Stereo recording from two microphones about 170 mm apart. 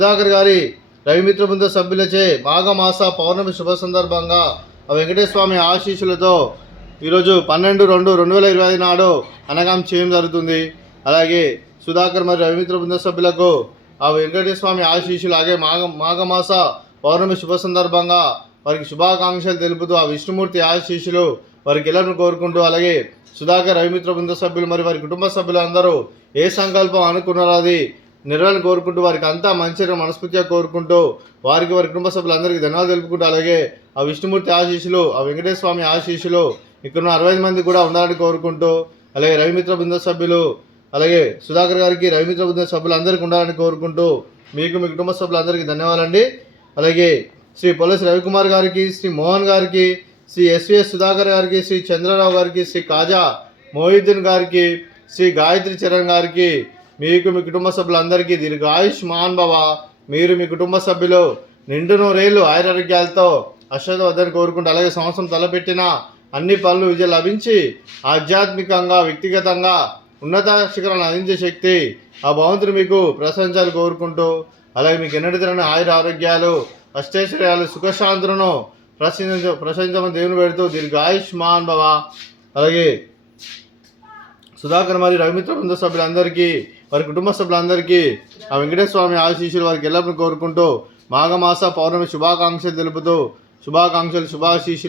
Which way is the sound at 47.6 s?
50° right (ahead or behind).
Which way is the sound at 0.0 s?
50° right (ahead or behind).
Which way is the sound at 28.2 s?
45° right (ahead or behind).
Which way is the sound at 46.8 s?
55° right (ahead or behind).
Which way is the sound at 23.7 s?
60° right (ahead or behind).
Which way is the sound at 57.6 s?
55° right (ahead or behind).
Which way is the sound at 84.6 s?
45° right (ahead or behind).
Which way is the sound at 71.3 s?
55° right (ahead or behind).